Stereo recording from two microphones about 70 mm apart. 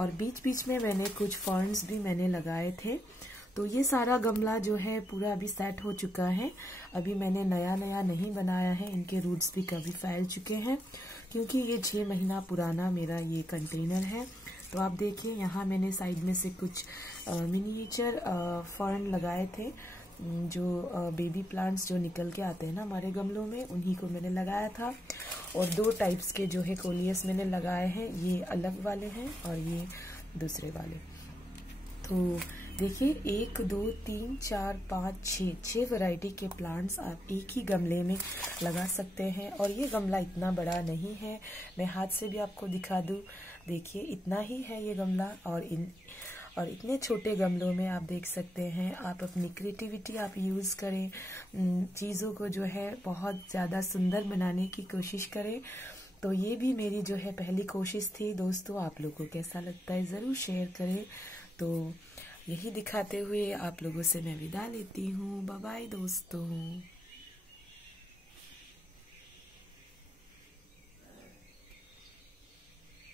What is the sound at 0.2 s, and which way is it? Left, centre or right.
Speech, left.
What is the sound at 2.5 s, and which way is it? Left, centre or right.
Speech, left.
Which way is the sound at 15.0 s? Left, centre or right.
Left.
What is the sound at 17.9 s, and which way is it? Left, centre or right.
Speech, left.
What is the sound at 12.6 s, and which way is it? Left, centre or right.
Speech, left.